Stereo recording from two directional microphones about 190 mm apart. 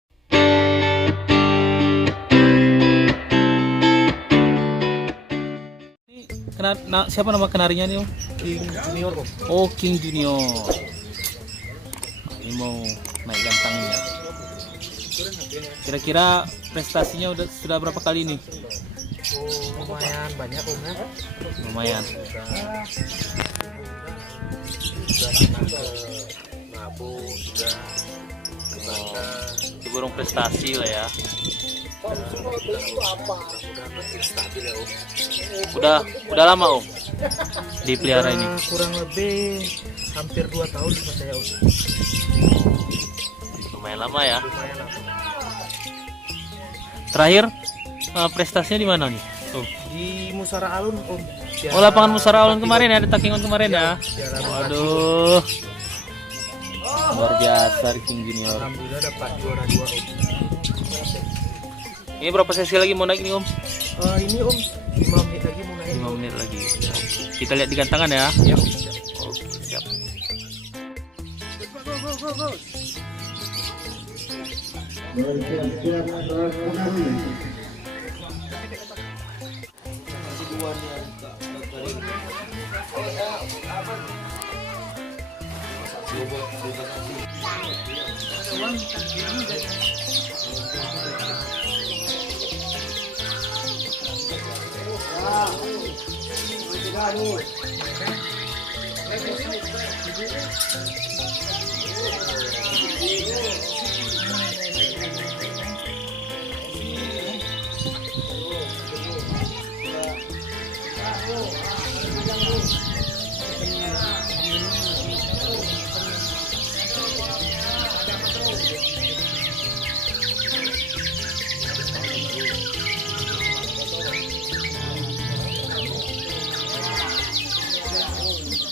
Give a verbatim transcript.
Kena, na, siapa nama kenarinya nih? King Junior. Oh, King Junior. Ini mau naik gantangnya. Kira-kira prestasinya udah sudah berapa kali nih? Oh, lumayan banyak om ya. Lumayan. Sudah, sudah pernah ke Labu, sudah ke Bangka. Oh, burung prestasi lah ya. Udah udah lama om dipelihara ini? Kurang lebih hampir dua tahun sama saya om. Lumayan lama ya. Lumayan lama. Terakhir uh, prestasinya di mana nih om? Di Musara Alun om. Piara, oh lapangan Musara Alun kemarin ya, ada Takingon kemarin ya. Waduh, luar biasa King Junior. Alhamdulillah dapat juara dua om. Ini berapa sesi lagi mau naik nih om? Uh, ini om lima menit lagi mau naik. lima menit lagi. Kita lihat di gantangan ya. Ya om. Oke siap.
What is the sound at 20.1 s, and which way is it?
Speech, 5° right (ahead or behind).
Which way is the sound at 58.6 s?
5° right (ahead or behind).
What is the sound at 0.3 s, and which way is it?
Music, centre (ahead or behind).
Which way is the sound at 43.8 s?
5° right (ahead or behind).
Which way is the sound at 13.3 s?
Centre (ahead or behind).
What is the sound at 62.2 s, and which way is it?
A man's voice, centre (ahead or behind).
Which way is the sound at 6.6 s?
15° right (ahead or behind).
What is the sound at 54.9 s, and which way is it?
Bird, 10° right (ahead or behind).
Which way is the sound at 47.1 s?
5° right (ahead or behind).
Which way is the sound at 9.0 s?
15° right (ahead or behind).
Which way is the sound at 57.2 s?
25° right (ahead or behind).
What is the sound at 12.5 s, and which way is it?
Speech, 20° right (ahead or behind).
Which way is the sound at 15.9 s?
20° right (ahead or behind).